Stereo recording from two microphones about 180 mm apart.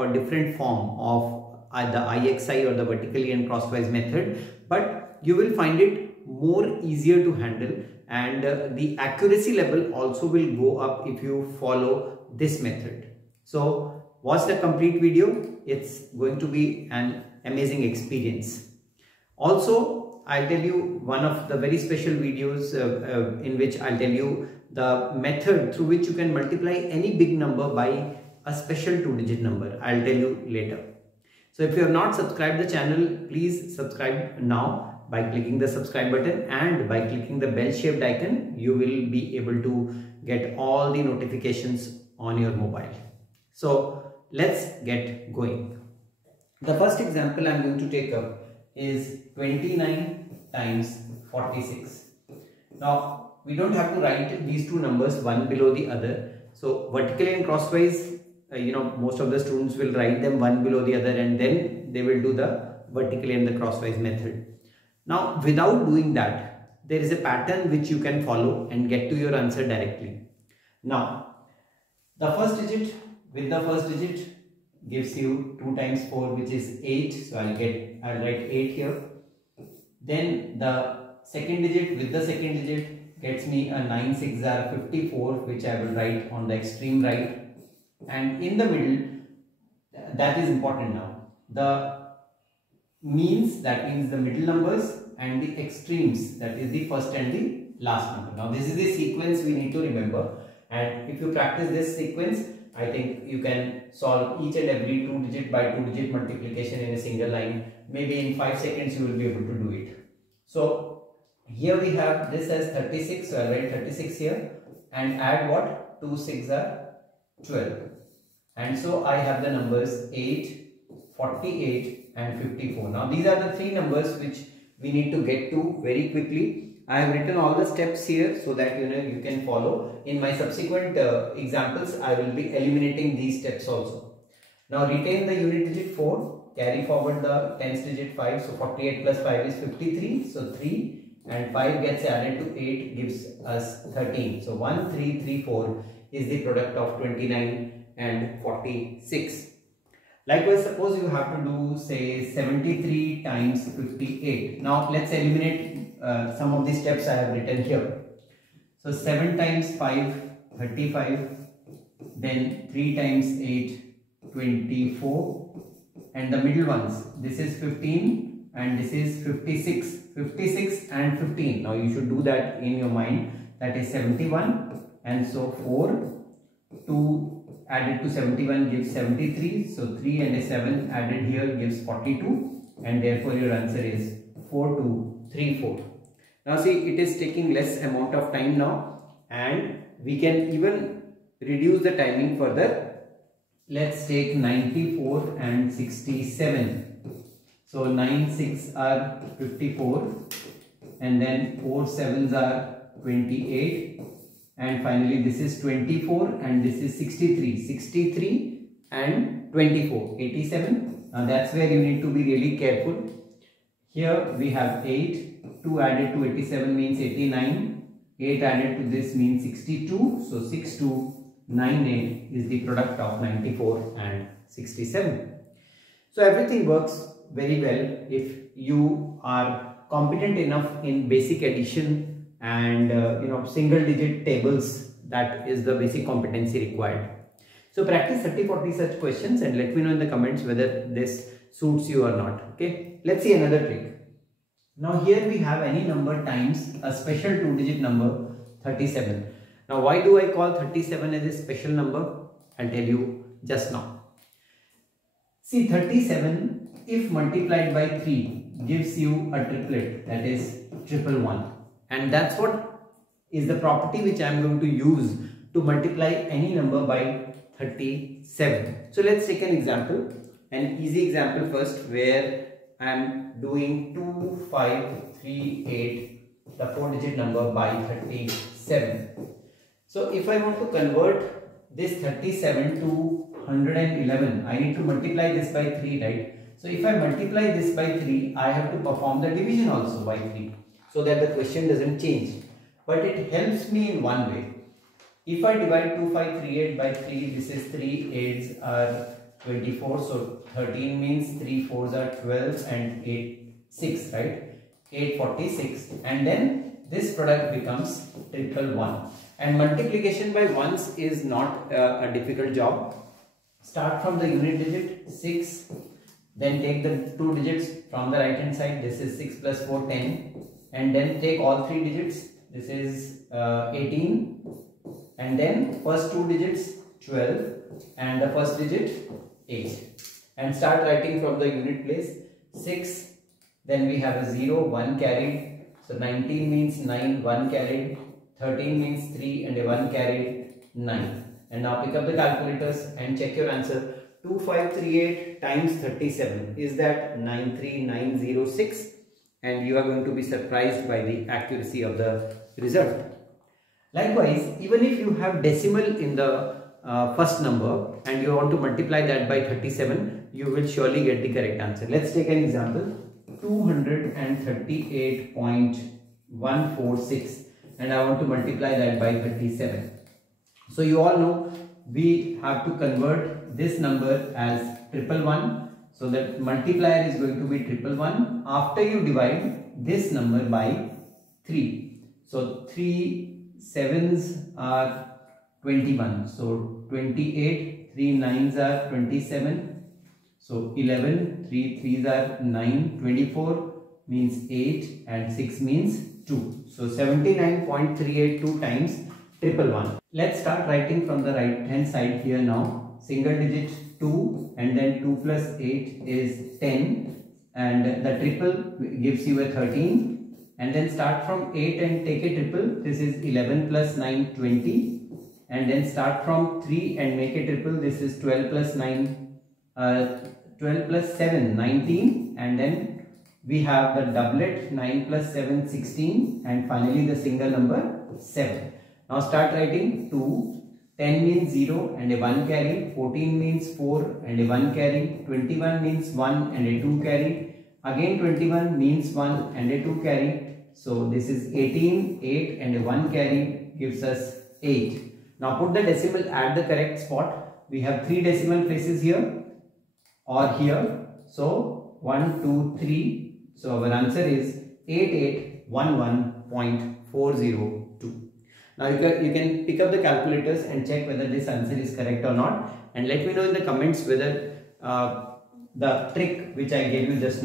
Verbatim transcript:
a different form of uh, the I X I or the vertically and crosswise method, but you will find it more easier to handle, and uh, the accuracy level also will go up if you follow this method. So watch the complete video. It's going to be an amazing experience. Also, I'll tell you one of the very special videos uh, uh, in which I'll tell you the method through which you can multiply any big number by a special two digit number. I'll tell you later. So if you have not subscribed the channel, please subscribe now by clicking the subscribe button, and by clicking the bell shaped icon, you will be able to get all the notifications on your mobile. So let's get going. The first example I'm going to take up is twenty-nine times forty-six. Now we don't have to write these two numbers one below the other. So vertically and crosswise, uh, you know, most of the students will write them one below the other, and then they will do the vertically and the crosswise method. Now without doing that, there is a pattern which you can follow and get to your answer directly. Now the first digit with the first digit gives you two times four, which is eight. So I'll get, I'll write eight here. Then the second digit with the second digit gets me a nine six are fifty-four, which I will write on the extreme right. And in the middle, that is important now, the means, that means the middle numbers, and the extremes, that is the first and the last number. Now this is the sequence we need to remember, and if you practice this sequence, I think you can solve each and every two digit by two digit multiplication in a single line. Maybe in five seconds you will be able to do it. So here we have this as thirty-six, so I write thirty-six here, and add what? two six are twelve, and so I have the numbers eight, forty-eight and fifty-four. Now these are the three numbers which we need to get to very quickly. I have written all the steps here so that you know you can follow. In my subsequent uh, examples, I will be eliminating these steps also. Now retain the unit digit four, carry forward the tens digit five, so forty-eight plus five is fifty-three, so three, and five gets added to eight gives us thirteen. So one three three four is the product of twenty-nine and forty-six. Likewise, suppose you have to do say seventy-three times fifty-eight. Now let's eliminate uh, some of the steps I have written here. So seven times five, thirty-five, then three times eight, twenty-four, and the middle ones, this is fifteen and this is fifty-six, fifty-six and fifteen. Now you should do that in your mind, that is seventy-one, and so four, two added to seventy-one gives seventy-three, so three and a seven added here gives forty-two, and therefore your answer is four two three four. Now see, it is taking less amount of time now, and we can even reduce the timing further. Let's take ninety-four and sixty-seven. So nine six are fifty-four, and then four sevens are twenty-eight, and finally this is twenty-four and this is sixty-three, sixty-three and twenty-four, eighty-seven. Now that's where you need to be really careful. Here we have eight, two added to eighty-seven means eighty-nine, eight added to this means sixty-two, so six two nine eight is the product of ninety-four and sixty-seven. So everything works very well if you are competent enough in basic addition and uh, you know single digit tables. That is the basic competency required. So practice thirty forty such questions and let me know in the comments whether this suits you or not. Okay, let's see another trick. Now here we have any number times a special two digit number thirty-seven. Now why do I call thirty-seven as a special number? I'll tell you just now. See, thirty-seven if multiplied by three gives you a triplet, that is triple one, and that's what is the property which I am going to use to multiply any number by thirty-seven. So let's take an example, an easy example first, where I am doing two five three eight, the four digit number, by thirty-seven. So if I want to convert this thirty-seven to one hundred eleven, I need to multiply this by three, right? So if I multiply this by three, I have to perform the division also by three, so that the question doesn't change. But it helps me in one way. If I divide two five three eight by three, this is three eights are twenty-four, so thirteen means three fours are twelve and eight six, right? eight forty-six, and then this product becomes triple one. And multiplication by ones is not uh, a difficult job. Start from the unit digit six, then take the two digits from the right hand side. This is six plus four, ten, and then take all three digits. This is uh, eighteen, and then first two digits twelve and the first digit eight, and start writing from the unit place. Six, then we have a zero, one carried, so nineteen means nine, one carried, thirteen means three and a one carried, nine. And now pick up the calculators and check your answer. Two five three eight times thirty-seven, is that nine three nine zero six? And you are going to be surprised by the accuracy of the result. Likewise, even if you have decimal in the uh, first number and you want to multiply that by thirty-seven, you will surely get the correct answer. Let's take an example. two hundred thirty-eight point one four six, and I want to multiply that by thirty-seven. So you all know we have to convert this number as triple one, so that multiplier is going to be triple one after you divide this number by three. So three sevens are twenty-one, so twenty-eight, three nines are twenty-seven, so eleven, three threes are nine, twenty-four means eight and six means two. So seventy-nine point three eight two times triple one. Let's start writing from the right hand side here now. Single digit two, and then two plus eight is ten, and the triple gives you a thirteen, and then start from eight and take a triple. This is eleven plus nine, twenty, and then start from three and make a triple. This is twelve plus nine, uh, twelve plus seven, nineteen, and then we have the doublet, nine plus seven, sixteen, and finally the single number seven. Now start writing. Two, ten means zero and a one carry, fourteen means four and a one carry, twenty-one means one and a two carry, again twenty-one means one and a two carry, so this is eighteen, eight and a one carry gives us eight. Now put the decimal at the correct spot. We have three decimal places here or here, so one, two, three, so our answer is eighty-eight eleven point four zero two. Now you can, you can pick up the calculators and check whether this answer is correct or not, and let me know in the comments whether uh, the trick which I gave you just now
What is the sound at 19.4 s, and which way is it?
Speech, centre (ahead or behind).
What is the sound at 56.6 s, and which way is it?
A man's voice, 5° left (ahead or behind).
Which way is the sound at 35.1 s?
Centre (ahead or behind).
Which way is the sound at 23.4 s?
Centre (ahead or behind).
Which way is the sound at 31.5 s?
Centre (ahead or behind).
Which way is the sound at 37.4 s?
5° left (ahead or behind).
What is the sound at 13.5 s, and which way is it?
Speech, 5° left (ahead or behind).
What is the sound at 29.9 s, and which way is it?
Speech, centre (ahead or behind).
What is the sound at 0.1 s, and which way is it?
Speech, centre (ahead or behind).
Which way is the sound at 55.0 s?
10° left (ahead or behind).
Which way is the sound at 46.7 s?
45° left (ahead or behind).